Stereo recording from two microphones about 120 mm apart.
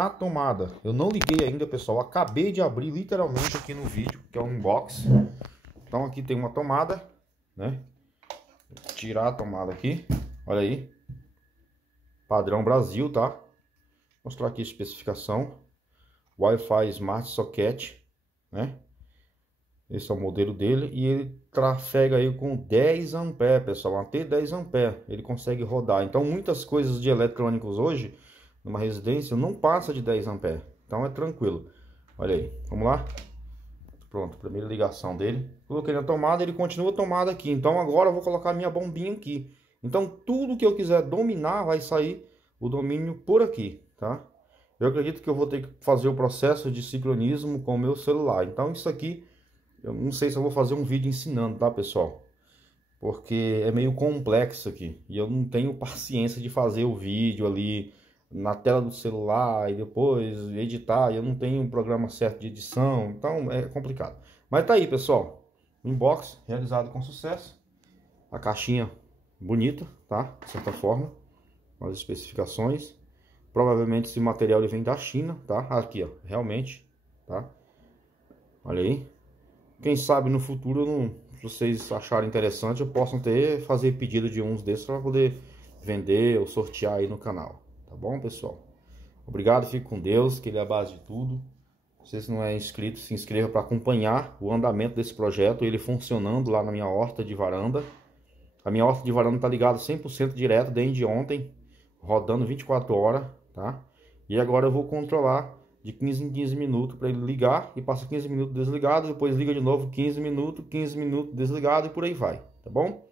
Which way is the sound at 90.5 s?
40° right (ahead or behind).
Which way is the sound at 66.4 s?
25° right (ahead or behind).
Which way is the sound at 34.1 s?
10° right (ahead or behind).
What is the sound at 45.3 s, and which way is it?
Speech, 10° right (ahead or behind).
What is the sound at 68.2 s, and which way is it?
Speech, 20° right (ahead or behind).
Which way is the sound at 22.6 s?
15° right (ahead or behind).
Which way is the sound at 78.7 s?
20° right (ahead or behind).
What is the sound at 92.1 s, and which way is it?
Speech, 30° right (ahead or behind).